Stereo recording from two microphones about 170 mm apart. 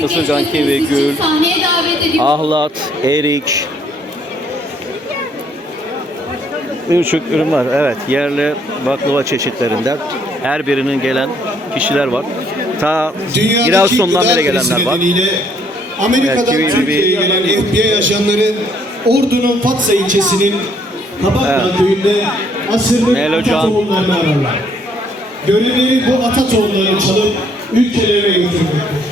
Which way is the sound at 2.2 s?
25° right (ahead or behind).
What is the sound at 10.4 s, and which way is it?
Speech, 5° right (ahead or behind).